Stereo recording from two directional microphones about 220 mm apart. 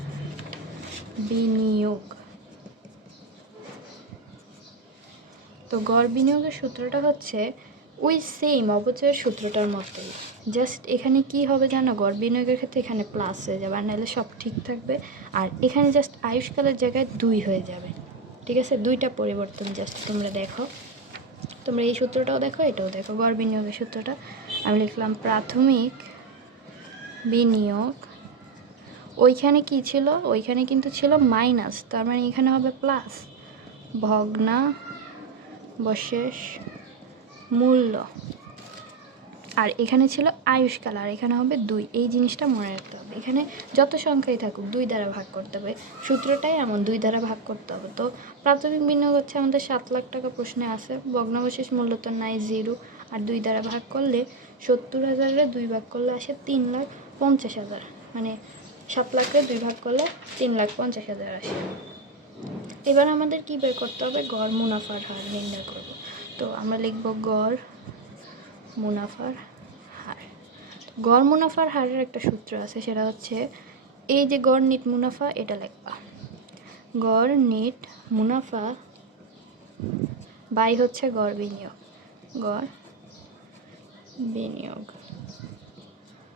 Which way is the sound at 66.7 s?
40° right (ahead or behind).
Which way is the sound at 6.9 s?
40° right (ahead or behind).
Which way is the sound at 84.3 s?
30° right (ahead or behind).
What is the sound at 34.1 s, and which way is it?
Speech, 45° right (ahead or behind).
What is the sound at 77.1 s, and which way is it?
Speech, 40° right (ahead or behind).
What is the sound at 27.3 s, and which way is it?
Speech, 45° right (ahead or behind).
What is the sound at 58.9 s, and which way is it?
A woman's voice, 35° right (ahead or behind).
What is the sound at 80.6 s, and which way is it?
Speech, 40° right (ahead or behind).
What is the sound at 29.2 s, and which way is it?
Speech, 45° right (ahead or behind).